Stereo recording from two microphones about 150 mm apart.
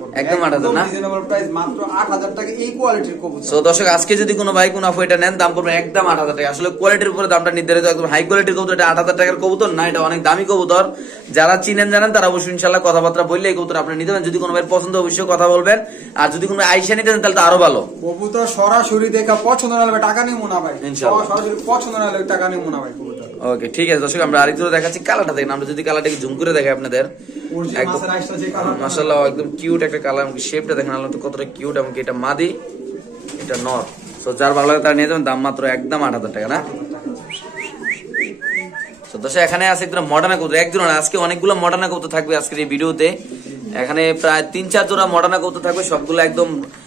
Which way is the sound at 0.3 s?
Centre (ahead or behind).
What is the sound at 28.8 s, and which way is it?
A man's voice, centre (ahead or behind).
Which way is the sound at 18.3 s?
45° right (ahead or behind).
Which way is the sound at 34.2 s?
15° left (ahead or behind).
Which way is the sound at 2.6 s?
30° right (ahead or behind).